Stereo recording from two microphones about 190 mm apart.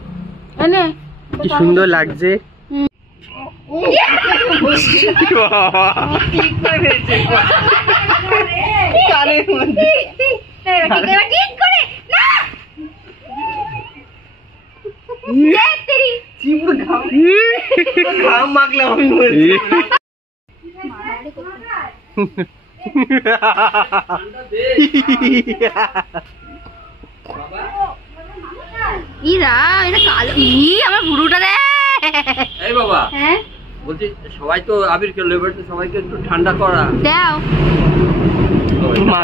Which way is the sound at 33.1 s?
30° left (ahead or behind).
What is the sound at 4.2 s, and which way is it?
Speech, 5° right (ahead or behind).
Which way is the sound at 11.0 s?
5° right (ahead or behind).